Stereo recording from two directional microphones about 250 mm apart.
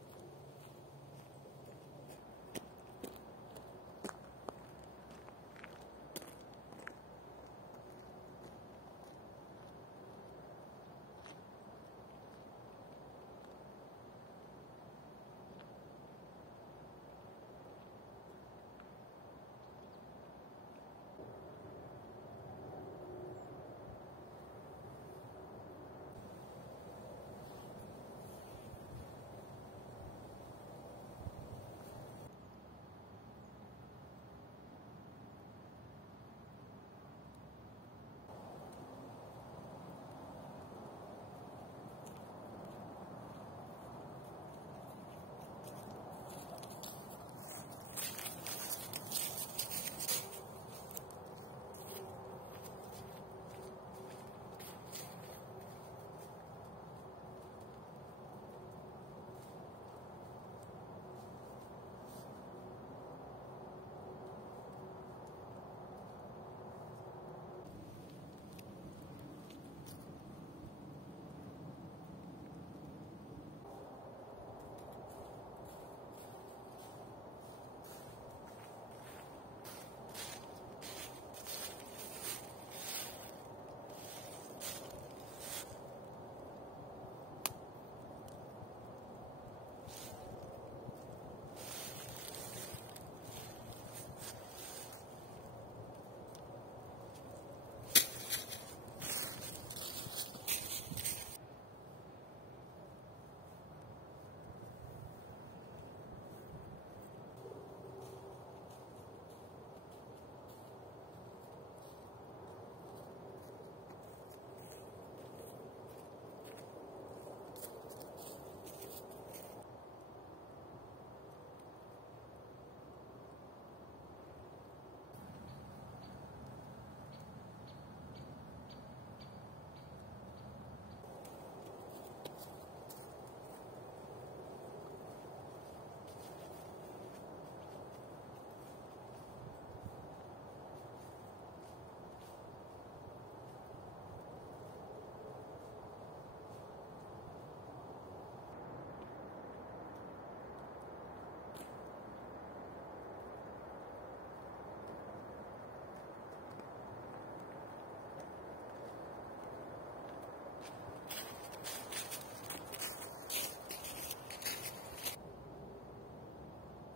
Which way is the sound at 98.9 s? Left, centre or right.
Centre.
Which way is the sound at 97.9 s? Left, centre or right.
Left.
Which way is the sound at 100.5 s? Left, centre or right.
Right.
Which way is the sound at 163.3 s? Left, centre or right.
Left.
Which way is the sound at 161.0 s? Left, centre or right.
Centre.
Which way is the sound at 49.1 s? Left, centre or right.
Right.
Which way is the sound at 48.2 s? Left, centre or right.
Centre.